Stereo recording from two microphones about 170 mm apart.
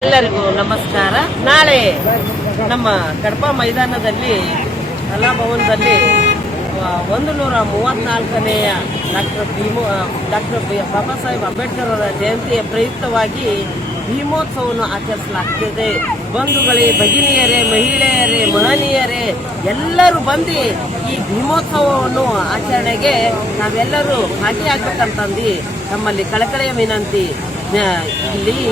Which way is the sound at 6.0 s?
90° right.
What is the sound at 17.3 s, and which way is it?
Speech, 5° right (ahead or behind).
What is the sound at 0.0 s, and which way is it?
Vehicle, centre (ahead or behind).